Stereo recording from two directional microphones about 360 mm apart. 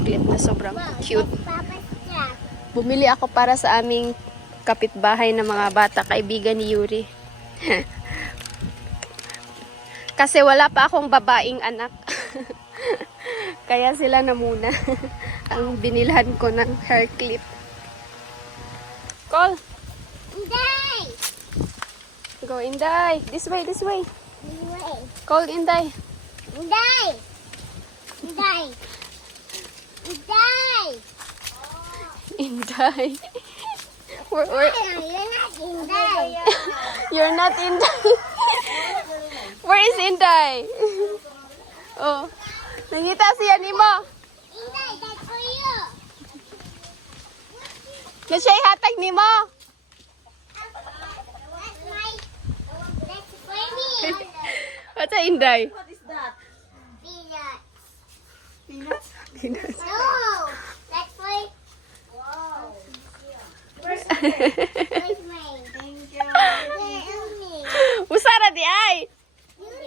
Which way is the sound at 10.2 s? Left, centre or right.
Centre.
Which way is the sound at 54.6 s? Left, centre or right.
Centre.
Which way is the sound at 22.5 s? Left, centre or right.
Centre.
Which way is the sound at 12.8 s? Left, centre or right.
Centre.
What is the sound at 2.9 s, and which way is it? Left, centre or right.
Speech, centre.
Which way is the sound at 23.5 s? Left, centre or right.
Centre.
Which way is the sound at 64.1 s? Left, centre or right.
Centre.